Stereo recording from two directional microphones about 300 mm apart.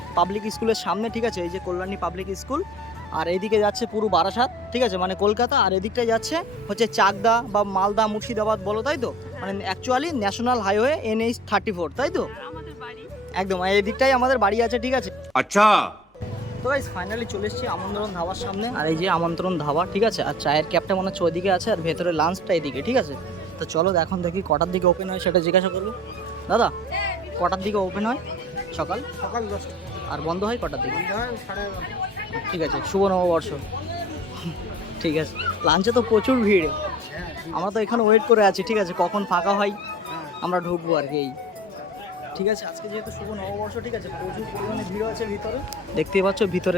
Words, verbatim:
Public স্কুলের সামনে, ঠিক আছে, এই যে কল্যাণী পাবলিক স্কুল। আর এইদিকে যাচ্ছে পুরো বারাসাত, ঠিক আছে, মানে কলকাতা। আর এদিকটায় যাচ্ছে হচ্ছে চাকদা বা মালদা মুর্শিদাবাদ বলো, তাই তো? মানে actually national highway N H thirty four, তাই তো? একদম এই দিকটাই আমাদের বাড়ি আছে, ঠিক আছে। আচ্ছা, তো গাইস ফাইনালি চলে এসেছি আমন্ত্রণ ধাবার সামনে। আর এই যে আমন্ত্রণ ধাবা, ঠিক আছে। আর চায়ের ক্যাপটা মনে হচ্ছে ওইদিকে আছে, আর ভেতরে লাঞ্চটা এইদিকে, ঠিক আছে। তো চলো এখন দেখি কটার দিকে ওপেন হয় সেটা জিজ্ঞাসা করবো। দাদা কটার দিকে ওপেন হয়? সকাল সকাল দশটা। আর বন্ধ হয় কটার দিকে? বন্ধ হয় সাড়ে এগারোটা। ঠিক আছে, শুভ নববর্ষ। ঠিক আছে, লাঞ্চে তো প্রচুর ভিড়, আমরা তো এখানে ওয়েট করে আছি, ঠিক আছে, কখন ফাঁকা হয় আমরা ঢুকবো আর কি। এই ঠিক আছে, আজকে যেহেতু শুভ নববর্ষ, ঠিক আছে, প্রচুর পরিমাণে ভিড় আছে ভিতরে, দেখতেই পাচ্ছ ভিতরে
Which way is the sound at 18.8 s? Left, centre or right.
Centre.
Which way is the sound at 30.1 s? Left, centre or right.
Centre.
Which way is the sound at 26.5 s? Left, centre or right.
Centre.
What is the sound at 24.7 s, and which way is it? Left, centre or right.
Speech, centre.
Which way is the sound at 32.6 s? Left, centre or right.
Centre.